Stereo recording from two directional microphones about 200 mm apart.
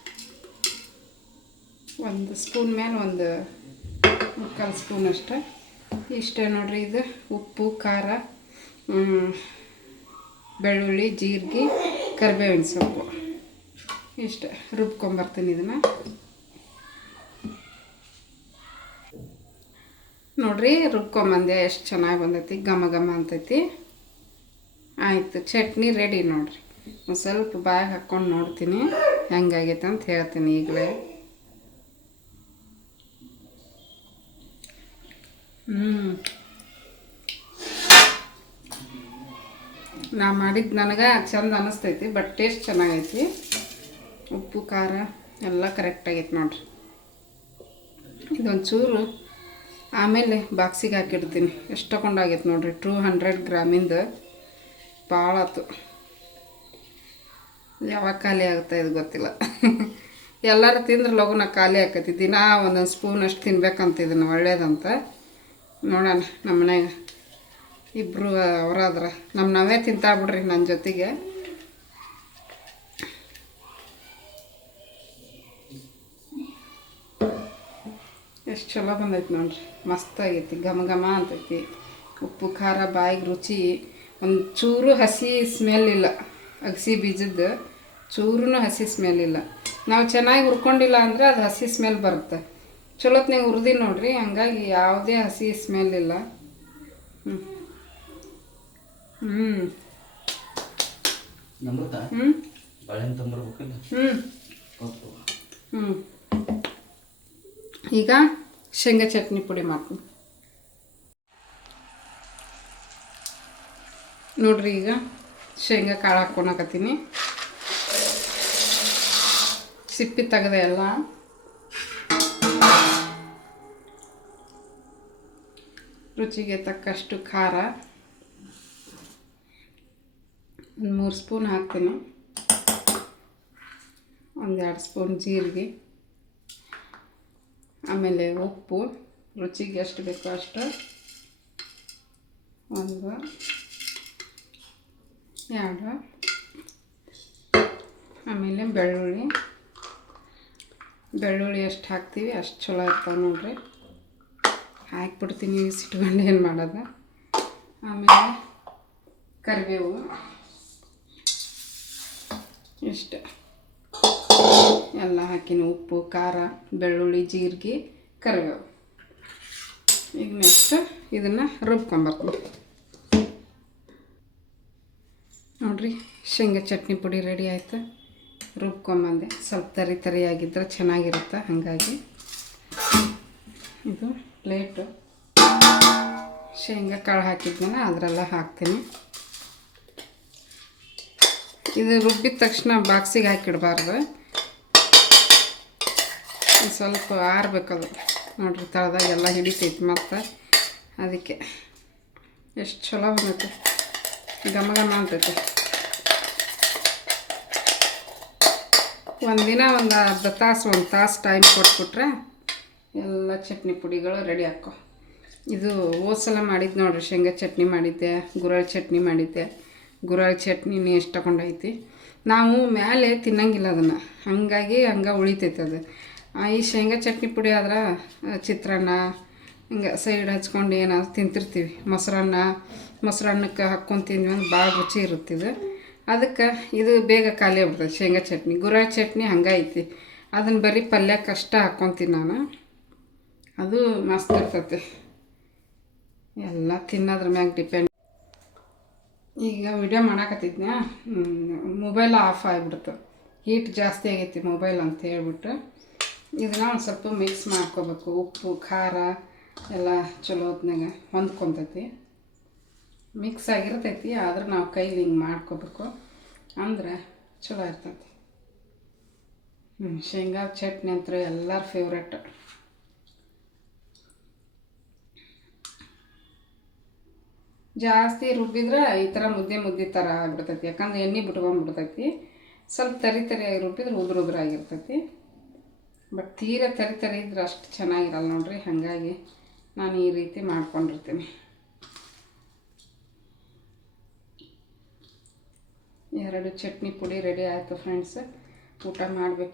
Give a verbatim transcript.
ಒಂದು ಸ್ಪೂನ್ ಮೇಲೆ ಒಂದು ಮುಕ್ಕಾಲು ಸ್ಪೂನ್ ಅಷ್ಟೇ. ಇಷ್ಟೇ ನೋಡಿರಿ. ಇದು ಉಪ್ಪು, ಖಾರ, ಬೆಳ್ಳುಳ್ಳಿ, ಜೀರಿಗೆ, ಕರಿಬೇವಿನ ಸೊಪ್ಪು ಇಷ್ಟೇ. ರುಬ್ಕೊಂಬರ್ತೀನಿ ಇದನ್ನು. ನೋಡಿರಿ ರುಬ್ಕೊಂಬಂದೆ, ಎಷ್ಟು ಚೆನ್ನಾಗಿ ಬಂದೈತಿ, ಘಮ ಘಮ ಅಂತೈತಿ. ಆಯಿತು, ಚಟ್ನಿ ರೆಡಿ ನೋಡಿರಿ. ಒಂದು ಸ್ವಲ್ಪ ಬಾಯಿಗೆ ಹಾಕ್ಕೊಂಡು ನೋಡ್ತೀನಿ ಹೆಂಗಾಗೈತೆ ಅಂತ ಹೇಳ್ತೀನಿ ಈಗಲೇ. ಹ್ಞೂ ನಾ ಮಾಡಿದ್ದು ನನಗೆ ಚಂದ ಅನ್ನಿಸ್ತೈತಿ, ಬಟ್ ಟೇಸ್ಟ್ ಚೆನ್ನಾಗೈತಿ. ಉಪ್ಪು ಖಾರ ಎಲ್ಲ ಕರೆಕ್ಟಾಗೈತೆ ನೋಡಿರಿ. ಇದೊಂದು ಚೂರು ಆಮೇಲೆ ಬಾಕ್ಸಿಗೆ ಹಾಕಿಡ್ತೀನಿ. ಎಷ್ಟು ತಗೊಂಡಾಗೈತೆ ನೋಡಿರಿ, ಟೂ ಹಂಡ್ರೆಡ್ ಗ್ರಾಮಿಂದ. ಭಾಳ ಆಯ್ತು. ಯಾವಾಗ ಖಾಲಿ ಆಗುತ್ತೆ ಇದು ಗೊತ್ತಿಲ್ಲ. ಎಲ್ಲರೂ ತಿಂದ್ರೆ ಲಘುನ ಖಾಲಿ ಆಕೈತಿ. ದಿನ ಒಂದೊಂದು ಸ್ಪೂನ್ ಅಷ್ಟು ತಿನ್ಬೇಕಂತ ಇದನ್ನು ಒಳ್ಳೇದಂತ. ನೋಡೋಣ, ನಮ್ಮ ಮನೆಗೆ ಇಬ್ಬರು ಅವರಾದ್ರೆ ನಮ್ಮ ನಾವೇ ತಿಂತಾಬಿಡ್ರಿ ನನ್ನ ಜೊತೆಗೆ. ಎಷ್ಟು ಚಲೋ ಬಂದೈತಿ ನೋಡ್ರಿ, ಮಸ್ತಾಗೈತಿ, ಘಮ ಘಮ ಅಂತೈತಿ. ಉಪ್ಪು ಖಾರ ಬಾಯಿಗೆ ರುಚಿ. ಒಂದು ಚೂರು ಹಸಿ ಸ್ಮೆಲ್ ಇಲ್ಲ. ಅಗಸಿ ಬೀಜದ್ದು ಚೂರೂ ಹಸಿ ಸ್ಮೆಲ್ ಇಲ್ಲ. ನಾವು ಚೆನ್ನಾಗಿ ಹುರ್ಕೊಂಡಿಲ್ಲ ಅಂದರೆ ಅದು ಹಸಿ ಸ್ಮೆಲ್ ಬರುತ್ತೆ. ಚಲೋತ್ನಾಗ ಹುರಿದಿ ನೋಡ್ರಿ, ಹಂಗಾಗಿ ಯಾವುದೇ ಹಸಿ ಸ್ಮೆಲ್ ಇಲ್ಲ. ಹ್ಞೂ ಹ್ಞೂ ಹ್ಞೂ ಹ್ಞೂ ಹ್ಞೂ ಈಗ ಶೇಂಗಾ ಚಟ್ನಿ ಪುಡಿ ಮಾಡ್ತೀನಿ ನೋಡ್ರಿ. ಈಗ ಶೇಂಗಾ ಕಾಳು ಹಾಕ್ಕೊಳಕತ್ತೀನಿ. ಸಿಪ್ಪಿ ತೆಗೆದೆ ಎಲ್ಲ. ರುಚಿಗೆ ತಕ್ಕಷ್ಟು ಖಾರ ಒಂದು ಮೂರು ಸ್ಪೂನ್ ಹಾಕ್ತೀನಿ. ಒಂದೆರಡು ಸ್ಪೂನ್ ಜೀರಿಗೆ, ಆಮೇಲೆ ಉಪ್ಪು ರುಚಿಗೆ ಎಷ್ಟು ಬೇಕೋ ಅಷ್ಟು. ಒಂದು ಎರಡು, ಆಮೇಲೆ ಬೆಳ್ಳುಳ್ಳಿ ಬೆಳ್ಳುಳ್ಳಿ ಎಷ್ಟು ಹಾಕ್ತೀವಿ ಅಷ್ಟು ಚಲೋ ಇರ್ತಾವೆ ನೋಡ್ರಿ. ಹಾಕಿಬಿಡ್ತೀನಿ ಸಿಟ್ಕೊಂಡು ಏನು ಮಾಡೋದು. ಆಮೇಲೆ ಕರಿಬೇವು ಇಷ್ಟು ಎಲ್ಲ ಹಾಕಿನಿ. ಉಪ್ಪು ಖಾರ ಬೆಳ್ಳುಳ್ಳಿ ಜೀರಿಗೆ ಕರಿಬೇವು. ಈಗ ನೆಕ್ಸ್ಟ್ ಇದನ್ನು ರುಬ್ಕೊಂಬರ್ತೀನಿ ನೋಡ್ರಿ. ಶೇಂಗಾ ಚಟ್ನಿ ಪುಡಿ ರೆಡಿ ಆಯಿತು. ರುಬ್ಕೊಂಬಂದೆ. ಸ್ವಲ್ಪ ತರಿ ತರಿಯಾಗಿದ್ದರೆ ಚೆನ್ನಾಗಿರುತ್ತೆ, ಹಾಗಾಗಿ ಇದು ಪ್ಲೇಟು ಶೇಂಗಾ ಕಾಳು ಹಾಕಿದ್ಮೇಲೆ ಅದರೆಲ್ಲ ಹಾಕ್ತೀನಿ. ಇದು ರುಬ್ಬಿದ ತಕ್ಷಣ ಬಾಕ್ಸಿಗೆ ಹಾಕಿಡಬಾರ್ದು, ಸ್ವಲ್ಪ ಆರಬೇಕದು ನೋಡ್ರಿ. ತಳದಾಗೆಲ್ಲ ಹಿಡಿತೈತಿ ಮತ್ತು ಅದಕ್ಕೆ ಎಷ್ಟು ಚಲೋ ಬಂದೈತಿ, ಘಮ ಘಮ ಅಂತೈತಿ. ಒಂದಿನ ಒಂದು ಅರ್ಧ ತಾಸು ಒಂದು ತಾಸು ಟೈಮ್ ಕೊಟ್ಬಿಟ್ರೆ ಎಲ್ಲ ಚಟ್ನಿ ಪುಡಿಗಳು ರೆಡಿ ಹಾಕೋ. ಇದು ಹೋದ್ಸಲ ಮಾಡಿದ್ದು ನೋಡಿರಿ, ಶೇಂಗಾ ಚಟ್ನಿ ಮಾಡಿದ್ದೆ, ಗುರಳ್ ಚಟ್ನಿ ಮಾಡಿದ್ದೆ. ಗುರಳ್ ಚಟ್ನಿನೇ ಎಷ್ಟು ತಗೊಂಡೈತಿ. ನಾವು ಮೇಲೆ ತಿನ್ನಂಗಿಲ್ಲ ಅದನ್ನು, ಹಾಗಾಗಿ ಹಂಗೆ ಉಳಿತೈತೆ ಅದು. ಈ ಶೇಂಗಾ ಚಟ್ನಿ ಪುಡಿ ಆದ್ರೆ ಚಿತ್ರಾನ್ನ ಹಿಂಗೆ ಸೈಡ್ ಹಚ್ಕೊಂಡು ಏನಾದ್ರು ತಿಂತಿರ್ತೀವಿ. ಮೊಸರನ್ನ ಮೊಸರನ್ನಕ್ಕೆ ಹಾಕ್ಕೊಂಡು ತಿಂದ್ವಿ ಅಂದ್ರೆ ಭಾಳ ರುಚಿ ಇರುತ್ತಿದು. ಅದಕ್ಕೆ ಇದು ಬೇಗ ಖಾಲಿ ಆಗ್ಬಿಡ್ತದೆ ಶೇಂಗಾ ಚಟ್ನಿ. ಗುರಳ್ ಚಟ್ನಿ ಹಂಗೆ ಐತಿ, ಅದನ್ನು ಬರೀ ಪಲ್ಯಕ್ಕೆ ಕಷ್ಟ ಹಾಕ್ಕೊತೀನಿ ನಾನು. ಅದು ಮಸ್ತ್ ಇರ್ತೈತಿ. ಎಲ್ಲ ತಿನ್ನೋದ್ರ ಮ್ಯಾಗ ಡಿಪೆಂಡ್. ಈಗ ವಿಡಿಯೋ ಮಾಡಾಕತ್ತಿದ್ನ, ಮೊಬೈಲ್ ಆಫ್ ಆಗಿಬಿಡ್ತು. ಹೀಟ್ ಜಾಸ್ತಿ ಆಗೈತಿ ಮೊಬೈಲ್ ಅಂತ ಹೇಳ್ಬಿಟ್ಟು ಇದನ್ನ ಒಂದು ಸ್ವಲ್ಪ ಮಿಕ್ಸ್ ಮಾಡ್ಕೋಬೇಕು. ಉಪ್ಪು ಖಾರ ಎಲ್ಲ ಚಲೋ ಹೊತ್ನಾಗ ಹೊಂದ್ಕೊತೈತಿ. ಮಿಕ್ಸ್ ಆಗಿರ್ತೈತಿ, ಆದ್ರೆ ನಾವು ಕೈಲಿ ಹಿಂಗೆ ಮಾಡ್ಕೋಬೇಕು ಅಂದ್ರೆ ಚಲೋ ಇರ್ತೈತಿ. ಹ್ಞೂ ಶೇಂಗಾ ಚಟ್ನಿ ಅಂತೂ ಎಲ್ಲರ ಫೇವ್ರೇಟ್. ಜಾಸ್ತಿ ರುಬ್ಬಿದ್ರೆ ಈ ಥರ ಮುದ್ದೆ ಮುದ್ದೆ ಥರ ಆಗಿಬಿಡ್ತೈತಿ, ಯಾಕಂದ್ರೆ ಎಣ್ಣೆ ಬಿಟ್ಕೊಂಡ್ಬಿಡ್ತೈತಿ. ಸ್ವಲ್ಪ ತರಿ ತರಿಯಾಗಿ ರುಬ್ಬಿದ್ರೆ ಉದುರು ಉದುರಾಗಿರ್ತೈತಿ. ಬಟ್ ತೀರ ತರಿ ತರಿ ಇದ್ರೆ ಅಷ್ಟು ಚೆನ್ನಾಗಿರಲ್ಲ ನೋಡ್ರಿ, ಹಾಗಾಗಿ ನಾನು ಈ ರೀತಿ ಮಾಡ್ಕೊಂಡಿರ್ತೀನಿ. ಎರಡು ಚಟ್ನಿ ಪುಡಿ ರೆಡಿ ಆಯಿತು ಫ್ರೆಂಡ್ಸ್. ಊಟ ಮಾಡಬೇಕು.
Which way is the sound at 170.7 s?
60° left (ahead or behind).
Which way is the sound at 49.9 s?
60° left (ahead or behind).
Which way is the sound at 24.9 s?
60° left (ahead or behind).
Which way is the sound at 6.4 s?
55° left (ahead or behind).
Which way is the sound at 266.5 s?
55° left (ahead or behind).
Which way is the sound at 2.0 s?
60° left (ahead or behind).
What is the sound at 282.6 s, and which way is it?
A woman's voice, 55° left (ahead or behind).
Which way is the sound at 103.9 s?
55° left (ahead or behind).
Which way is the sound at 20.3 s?
60° left (ahead or behind).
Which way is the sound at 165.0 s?
55° left (ahead or behind).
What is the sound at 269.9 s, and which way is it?
A woman's voice, 50° left (ahead or behind).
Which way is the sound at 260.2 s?
50° left (ahead or behind).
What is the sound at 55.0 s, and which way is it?
Speech, 60° left (ahead or behind).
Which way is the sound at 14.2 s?
60° left (ahead or behind).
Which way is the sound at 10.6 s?
60° left (ahead or behind).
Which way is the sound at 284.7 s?
55° left (ahead or behind).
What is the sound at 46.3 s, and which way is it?
Speech, 55° left (ahead or behind).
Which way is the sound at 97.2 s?
55° left (ahead or behind).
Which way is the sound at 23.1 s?
60° left (ahead or behind).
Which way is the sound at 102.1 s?
50° left (ahead or behind).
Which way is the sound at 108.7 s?
50° left (ahead or behind).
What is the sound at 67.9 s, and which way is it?
Speech, 60° left (ahead or behind).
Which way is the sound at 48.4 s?
60° left (ahead or behind).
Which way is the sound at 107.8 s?
60° left (ahead or behind).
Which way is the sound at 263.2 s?
50° left (ahead or behind).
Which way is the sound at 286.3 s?
55° left (ahead or behind).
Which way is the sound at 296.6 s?
50° left (ahead or behind).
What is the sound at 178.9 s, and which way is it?
Speech, 60° left (ahead or behind).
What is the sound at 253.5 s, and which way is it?
A woman's voice, 60° left (ahead or behind).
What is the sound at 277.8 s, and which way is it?
A woman's voice, 50° left (ahead or behind).